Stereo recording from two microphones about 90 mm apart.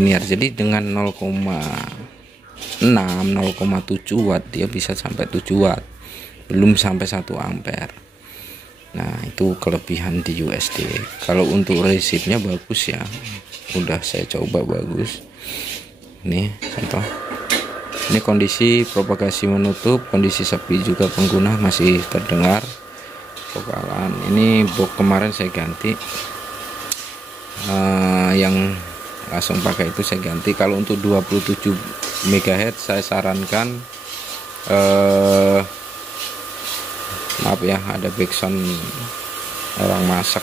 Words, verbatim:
linear. Jadi dengan nol koma enam, nol koma tujuh watt dia bisa sampai tujuh watt, belum sampai satu ampere. Nah, itu kelebihan di U S D. Kalau untuk resipnya bagus ya, udah saya coba bagus. Nih contoh, ini kondisi propagasi menutup, kondisi sepi juga pengguna masih terdengar vokalan. Ini box kemarin saya ganti, uh, yang langsung pakai itu saya ganti. Kalau untuk dua puluh tujuh megahertz saya sarankan uh, maaf ya, ada backsound orang masak.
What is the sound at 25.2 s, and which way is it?
Speech, 25° left (ahead or behind).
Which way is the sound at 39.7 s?
10° right (ahead or behind).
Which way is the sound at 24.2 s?
20° left (ahead or behind).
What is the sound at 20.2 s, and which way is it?
Speech, 40° left (ahead or behind).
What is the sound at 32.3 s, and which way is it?
Speech, 25° left (ahead or behind).